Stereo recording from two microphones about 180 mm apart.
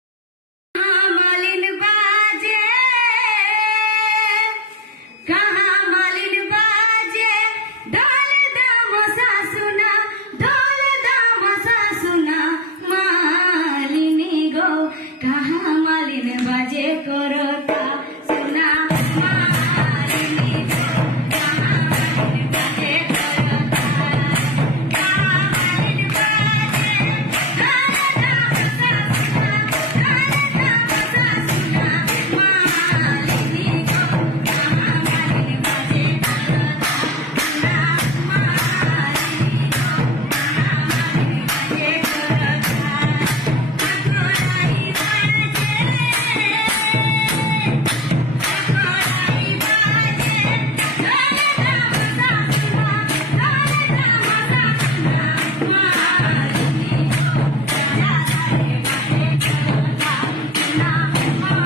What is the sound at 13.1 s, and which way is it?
Music, 55° right (ahead or behind).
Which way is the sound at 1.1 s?
45° right (ahead or behind).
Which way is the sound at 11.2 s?
60° right (ahead or behind).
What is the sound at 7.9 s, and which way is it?
Music, 50° right (ahead or behind).